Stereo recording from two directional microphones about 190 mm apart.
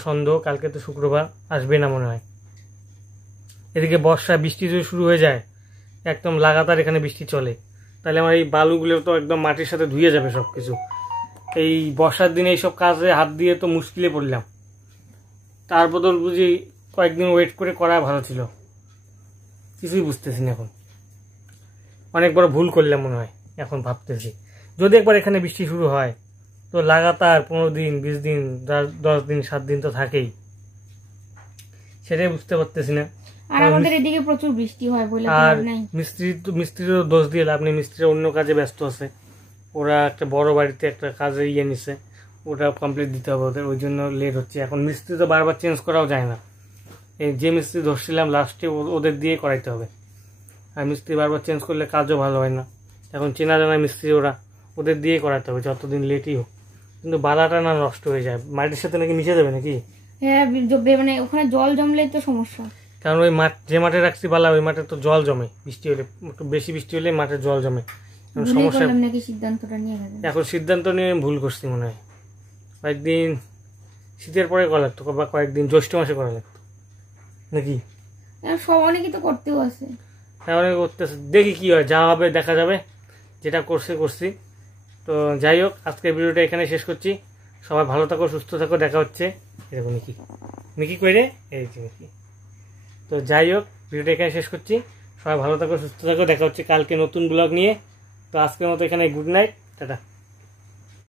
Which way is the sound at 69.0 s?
45° right (ahead or behind).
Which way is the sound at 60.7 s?
45° right (ahead or behind).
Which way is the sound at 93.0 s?
25° right (ahead or behind).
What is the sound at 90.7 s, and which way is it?
Speech, 55° right (ahead or behind).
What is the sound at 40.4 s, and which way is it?
Speech, 5° right (ahead or behind).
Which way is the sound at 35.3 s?
5° right (ahead or behind).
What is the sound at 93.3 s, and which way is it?
Speech, 10° right (ahead or behind).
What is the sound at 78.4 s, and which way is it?
Speech, 45° right (ahead or behind).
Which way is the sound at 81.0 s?
5° right (ahead or behind).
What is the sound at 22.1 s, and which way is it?
A man's voice, 10° right (ahead or behind).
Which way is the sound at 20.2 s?
10° right (ahead or behind).